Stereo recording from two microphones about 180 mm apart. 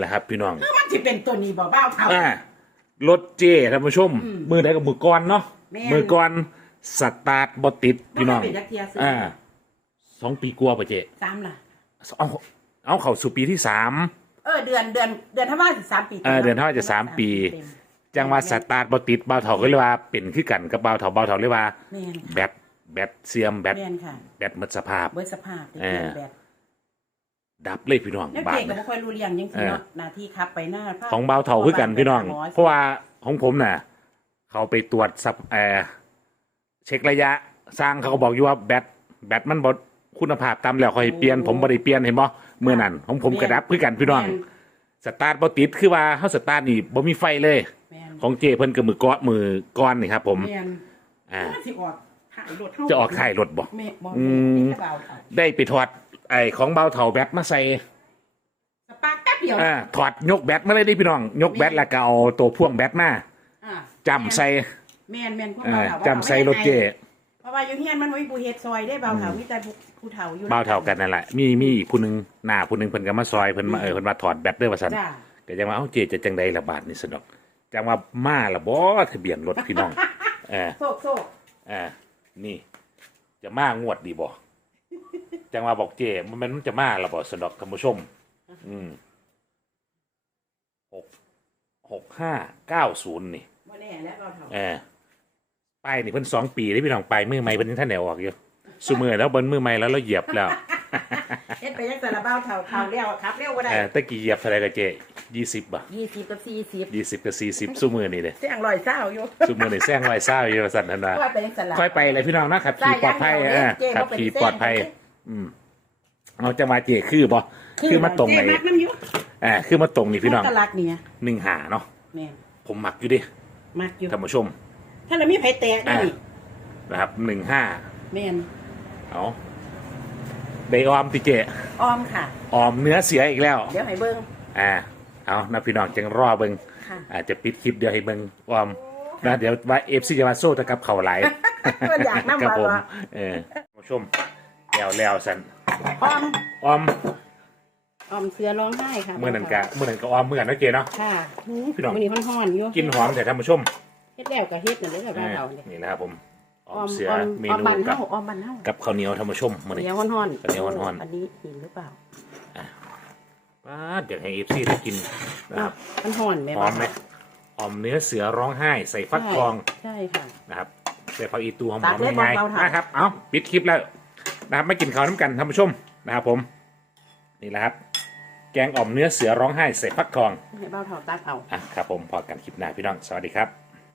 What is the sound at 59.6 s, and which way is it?
Speech, 10° left (ahead or behind).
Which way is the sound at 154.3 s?
35° left (ahead or behind).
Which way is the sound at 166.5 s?
5° right (ahead or behind).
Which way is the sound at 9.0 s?
15° left (ahead or behind).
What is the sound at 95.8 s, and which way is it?
Speech, 10° left (ahead or behind).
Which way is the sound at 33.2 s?
10° left (ahead or behind).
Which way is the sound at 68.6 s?
25° left (ahead or behind).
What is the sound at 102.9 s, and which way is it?
Speech, 10° left (ahead or behind).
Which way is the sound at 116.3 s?
15° left (ahead or behind).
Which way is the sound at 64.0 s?
Centre (ahead or behind).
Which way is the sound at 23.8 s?
25° left (ahead or behind).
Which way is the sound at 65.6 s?
15° left (ahead or behind).